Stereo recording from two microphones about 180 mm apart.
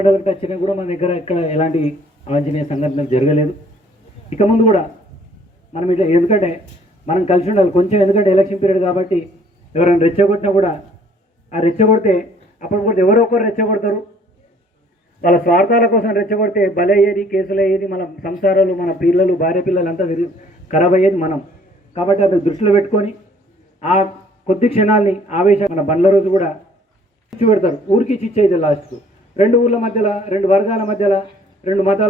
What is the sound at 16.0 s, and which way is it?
A man's voice, 55° left (ahead or behind).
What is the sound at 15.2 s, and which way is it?
Speech, 55° left (ahead or behind).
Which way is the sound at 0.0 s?
35° left (ahead or behind).